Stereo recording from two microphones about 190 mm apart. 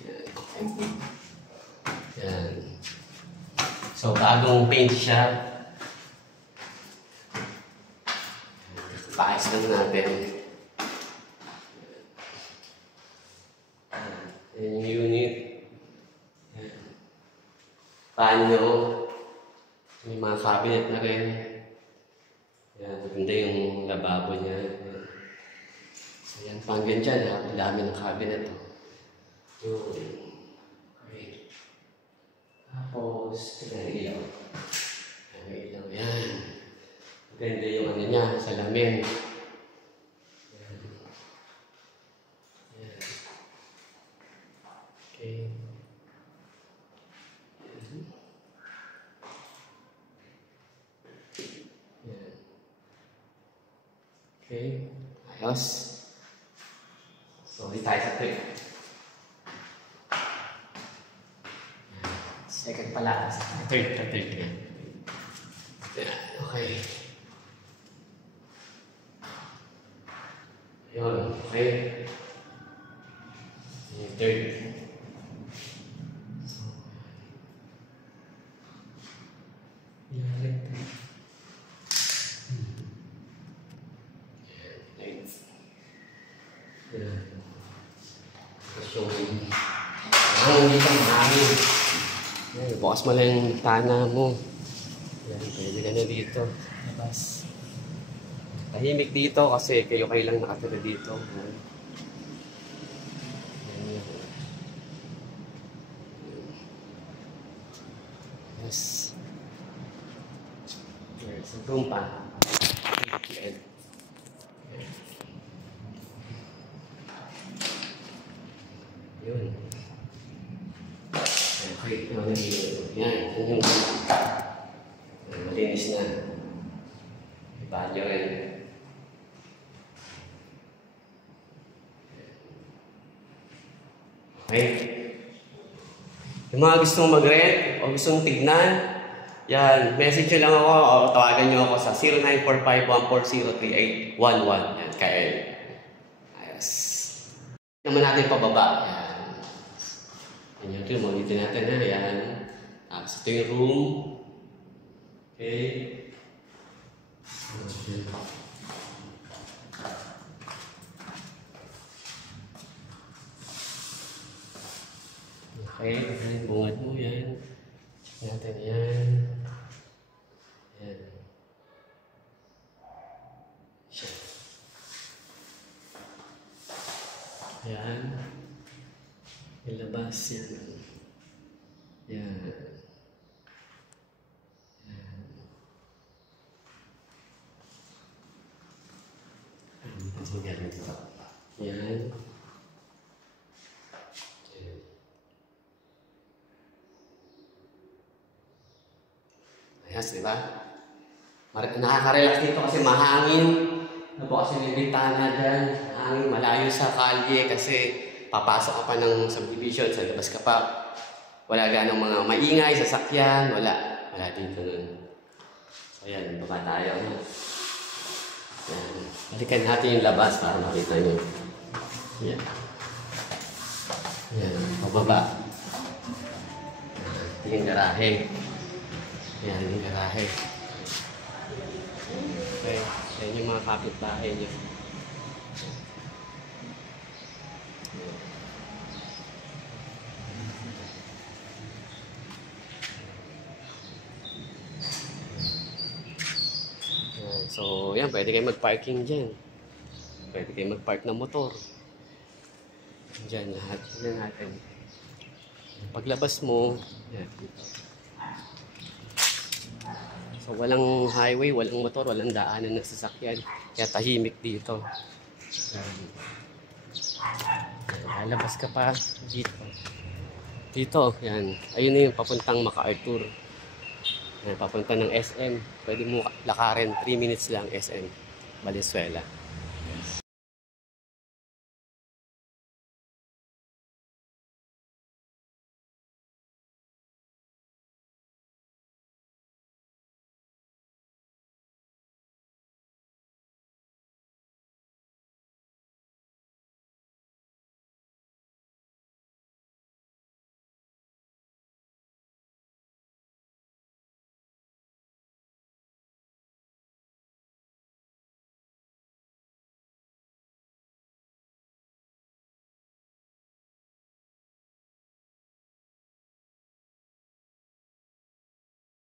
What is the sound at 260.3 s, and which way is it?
Speech, 50° left (ahead or behind).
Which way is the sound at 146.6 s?
15° left (ahead or behind).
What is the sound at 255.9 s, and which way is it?
Speech, 40° left (ahead or behind).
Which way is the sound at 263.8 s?
10° left (ahead or behind).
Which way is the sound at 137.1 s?
15° left (ahead or behind).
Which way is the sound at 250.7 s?
35° left (ahead or behind).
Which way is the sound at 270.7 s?
25° left (ahead or behind).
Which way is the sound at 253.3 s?
20° left (ahead or behind).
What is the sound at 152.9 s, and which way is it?
Speech, 25° left (ahead or behind).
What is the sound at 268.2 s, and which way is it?
Speech, 45° left (ahead or behind).